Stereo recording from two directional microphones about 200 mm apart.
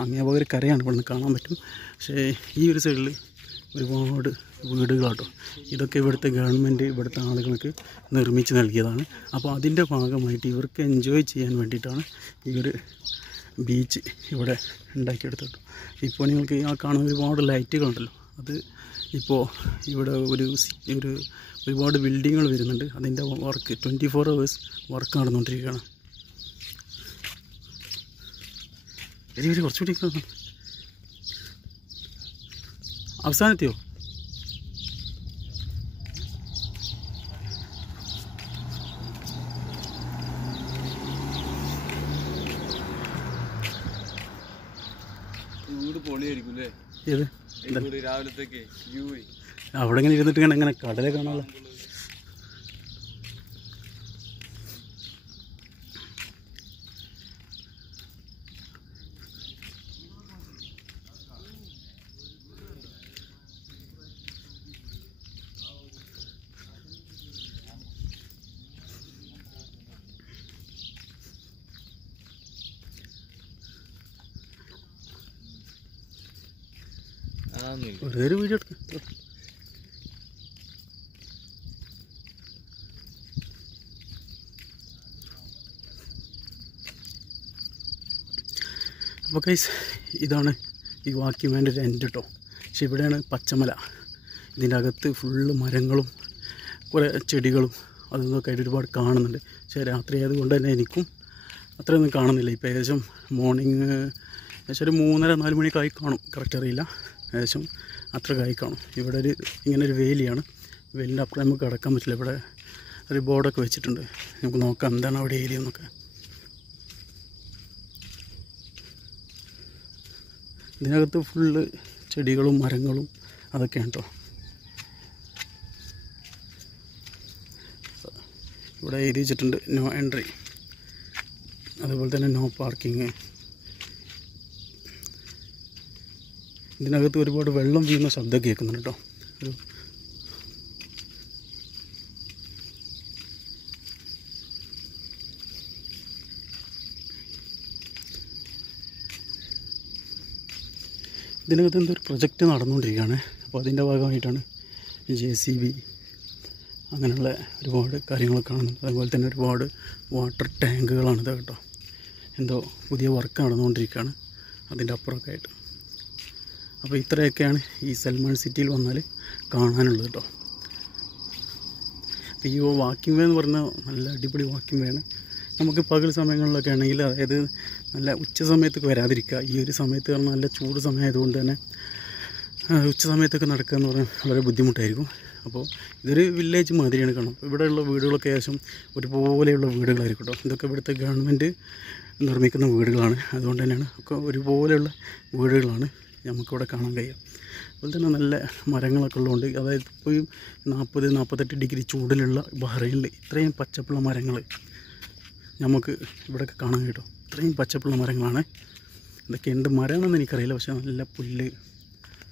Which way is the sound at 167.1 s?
5° right (ahead or behind).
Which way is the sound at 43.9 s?
20° left (ahead or behind).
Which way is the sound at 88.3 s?
Centre (ahead or behind).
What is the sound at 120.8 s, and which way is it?
Speech, 20° right (ahead or behind).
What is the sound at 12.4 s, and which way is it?
Speech, 15° right (ahead or behind).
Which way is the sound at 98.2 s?
25° left (ahead or behind).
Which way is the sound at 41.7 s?
45° left (ahead or behind).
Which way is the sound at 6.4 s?
15° left (ahead or behind).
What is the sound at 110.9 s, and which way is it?
Speech, 15° left (ahead or behind).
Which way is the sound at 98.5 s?
10° left (ahead or behind).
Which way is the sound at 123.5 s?
15° right (ahead or behind).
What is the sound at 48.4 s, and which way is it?
A man's voice, 25° right (ahead or behind).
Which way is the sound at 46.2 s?
50° right (ahead or behind).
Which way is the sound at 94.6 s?
10° left (ahead or behind).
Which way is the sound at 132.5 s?
5° right (ahead or behind).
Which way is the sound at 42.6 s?
35° left (ahead or behind).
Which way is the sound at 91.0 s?
10° left (ahead or behind).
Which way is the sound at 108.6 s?
20° left (ahead or behind).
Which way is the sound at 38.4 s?
5° right (ahead or behind).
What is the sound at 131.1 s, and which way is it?
Insect, 5° right (ahead or behind).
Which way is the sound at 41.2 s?
30° left (ahead or behind).